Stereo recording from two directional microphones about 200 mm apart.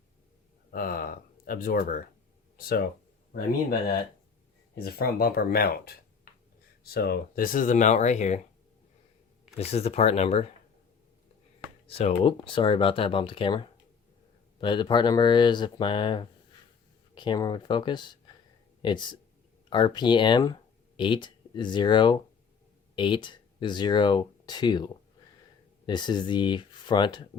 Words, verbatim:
uh, absorber. So what I mean by that is a front bumper mount. So this is the mount right here. This is the part number. So, oops, sorry about that, I bumped the camera. But the part number is, if my camera would focus, it's R P M eight zero eight zero two. This is the front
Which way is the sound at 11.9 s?
30° left (ahead or behind).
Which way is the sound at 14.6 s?
25° left (ahead or behind).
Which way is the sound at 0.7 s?
45° left (ahead or behind).